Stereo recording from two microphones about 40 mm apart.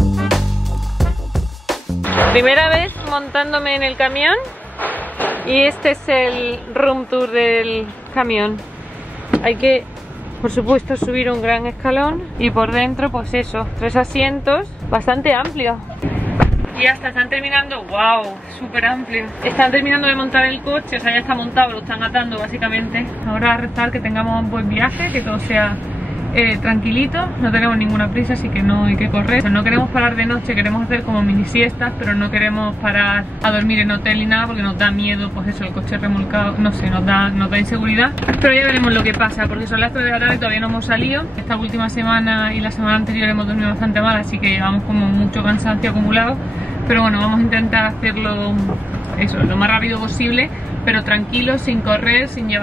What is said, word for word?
Primera vez montándome en el camión y este es el room tour del camión. Hay que, por supuesto, subir un gran escalón y por dentro pues eso, tres asientos bastante amplios. Y hasta están terminando, wow, súper amplio. Están terminando de montar el coche, o sea, ya está montado, lo están atando básicamente. Ahora a rezar que tengamos un buen viaje, que todo sea eh, tranquilito. No tenemos ninguna prisa, así que no hay que correr. O sea, no queremos parar de noche, queremos hacer como mini siestas, pero no queremos parar a dormir en hotel ni nada, porque nos da miedo, pues eso, el coche remolcado, no sé, nos da, nos da inseguridad. Pero ya veremos lo que pasa, porque son las tres de la tarde y todavía no hemos salido. Esta última semana y la semana anterior hemos dormido bastante mal, así que llevamos como mucho cansancio acumulado. Pero bueno, vamos a intentar hacerlo eso, lo más rápido posible, pero tranquilo, sin correr, sin llevar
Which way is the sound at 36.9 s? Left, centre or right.
Left.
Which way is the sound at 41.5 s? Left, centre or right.
Left.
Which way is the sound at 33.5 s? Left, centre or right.
Left.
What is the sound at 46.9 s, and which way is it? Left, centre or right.
Speech, left.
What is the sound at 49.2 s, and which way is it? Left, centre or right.
Speech, left.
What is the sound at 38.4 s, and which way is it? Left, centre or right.
Speech, left.